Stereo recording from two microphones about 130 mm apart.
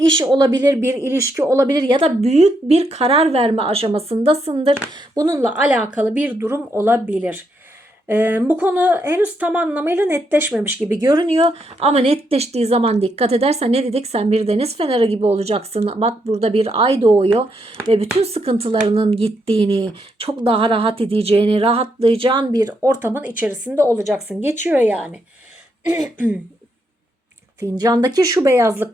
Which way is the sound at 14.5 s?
50° right (ahead or behind).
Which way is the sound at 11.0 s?
40° right (ahead or behind).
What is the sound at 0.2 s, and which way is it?
Speech, 35° right (ahead or behind).